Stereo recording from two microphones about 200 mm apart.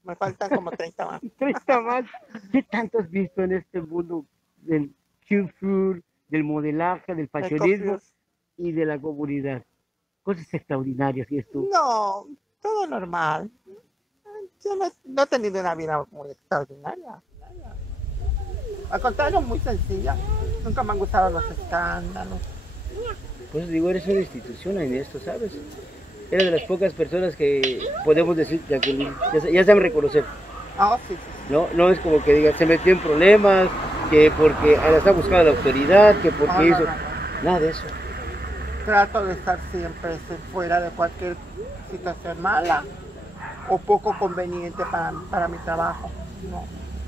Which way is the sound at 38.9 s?
10° right (ahead or behind).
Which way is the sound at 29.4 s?
5° left (ahead or behind).